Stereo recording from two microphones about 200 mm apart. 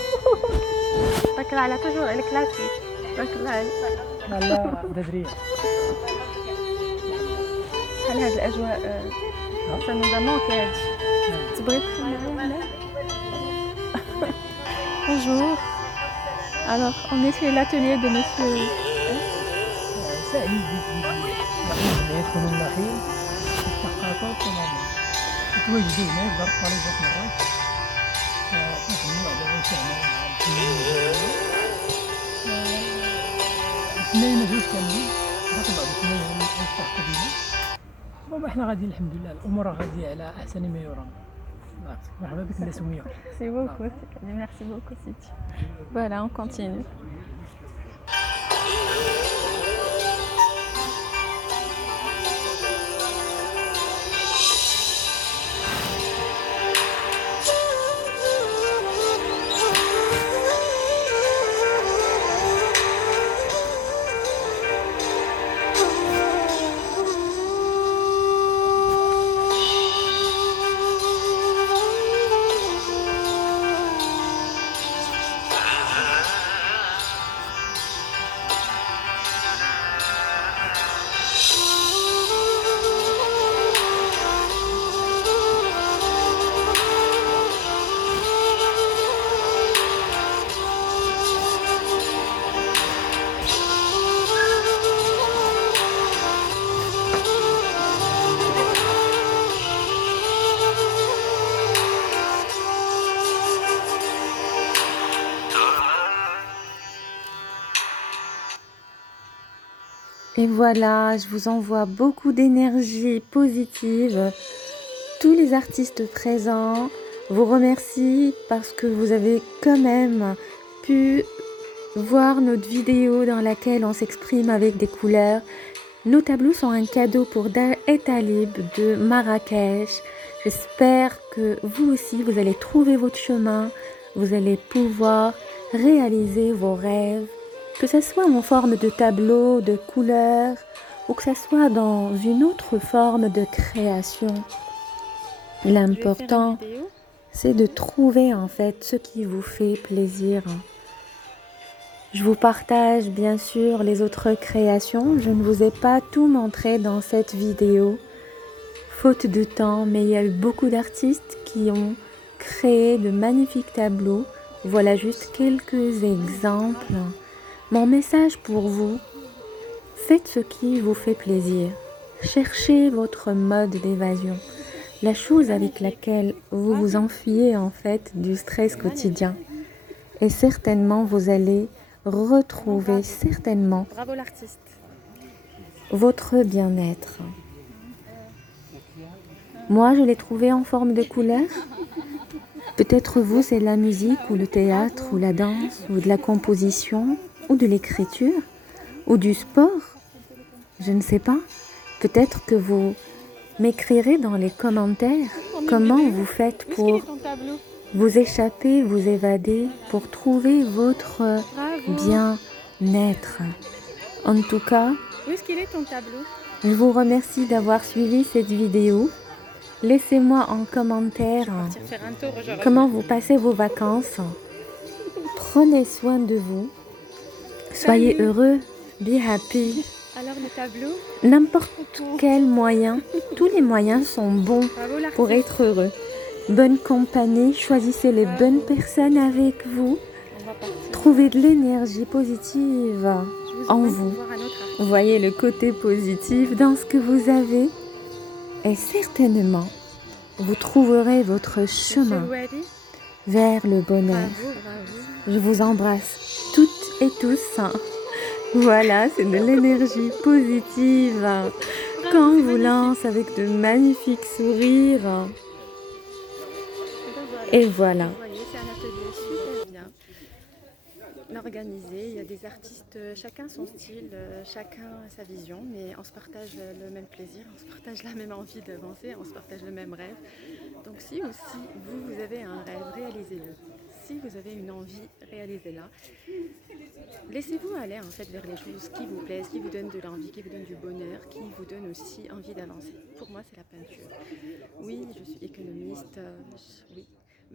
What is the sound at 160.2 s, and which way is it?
Speech, 10° left (ahead or behind).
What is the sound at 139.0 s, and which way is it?
Speech, 10° left (ahead or behind).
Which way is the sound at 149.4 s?
10° left (ahead or behind).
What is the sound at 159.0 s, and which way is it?
Speech, 10° left (ahead or behind).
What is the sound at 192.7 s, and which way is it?
A woman's voice, 20° left (ahead or behind).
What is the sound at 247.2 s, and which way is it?
Speech, 20° left (ahead or behind).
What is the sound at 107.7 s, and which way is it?
Music, 35° left (ahead or behind).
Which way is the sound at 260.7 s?
Centre (ahead or behind).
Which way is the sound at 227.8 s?
10° left (ahead or behind).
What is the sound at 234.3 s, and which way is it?
Speech, 20° left (ahead or behind).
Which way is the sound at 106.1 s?
45° left (ahead or behind).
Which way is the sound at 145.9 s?
20° left (ahead or behind).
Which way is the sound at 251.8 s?
20° left (ahead or behind).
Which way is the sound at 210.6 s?
20° left (ahead or behind).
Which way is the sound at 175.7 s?
25° left (ahead or behind).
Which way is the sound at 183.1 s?
15° left (ahead or behind).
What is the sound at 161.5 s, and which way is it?
Speech, 30° left (ahead or behind).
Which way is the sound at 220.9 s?
15° left (ahead or behind).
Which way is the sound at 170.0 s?
10° left (ahead or behind).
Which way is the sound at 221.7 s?
5° right (ahead or behind).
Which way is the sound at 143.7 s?
20° left (ahead or behind).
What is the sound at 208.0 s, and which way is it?
Speech, 10° left (ahead or behind).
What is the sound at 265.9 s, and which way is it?
Music, 25° left (ahead or behind).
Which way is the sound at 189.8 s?
10° left (ahead or behind).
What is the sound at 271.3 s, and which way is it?
Speech, 5° left (ahead or behind).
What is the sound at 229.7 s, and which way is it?
Speech, 20° left (ahead or behind).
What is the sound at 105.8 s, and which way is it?
Music, 30° left (ahead or behind).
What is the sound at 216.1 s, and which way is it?
Speech, 20° left (ahead or behind).